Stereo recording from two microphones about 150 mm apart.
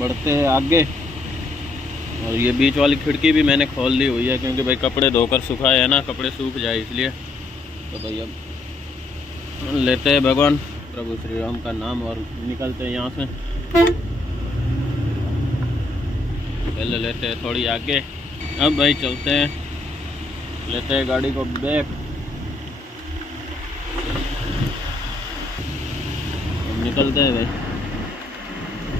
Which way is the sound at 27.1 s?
20° left (ahead or behind).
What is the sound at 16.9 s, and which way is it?
Speech, centre (ahead or behind).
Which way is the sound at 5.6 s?
5° left (ahead or behind).